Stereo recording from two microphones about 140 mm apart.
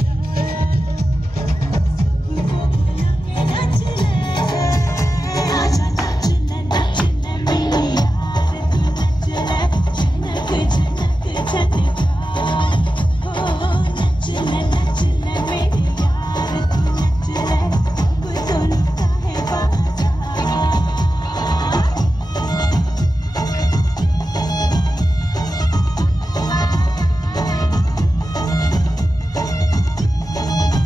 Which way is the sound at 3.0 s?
35° left (ahead or behind).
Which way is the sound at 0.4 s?
90° right.